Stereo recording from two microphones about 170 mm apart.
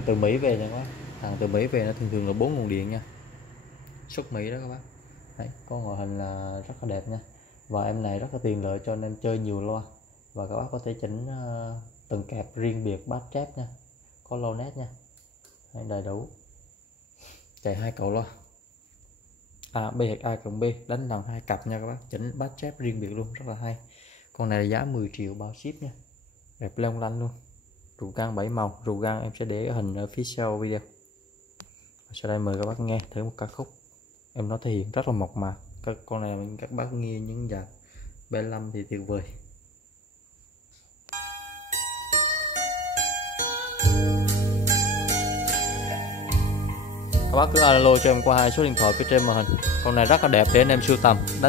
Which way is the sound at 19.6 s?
30° left (ahead or behind).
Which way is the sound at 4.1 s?
55° left (ahead or behind).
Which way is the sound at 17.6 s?
70° left (ahead or behind).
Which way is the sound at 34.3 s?
30° left (ahead or behind).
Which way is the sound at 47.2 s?
25° left (ahead or behind).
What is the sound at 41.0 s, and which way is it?
Zither, 45° right (ahead or behind).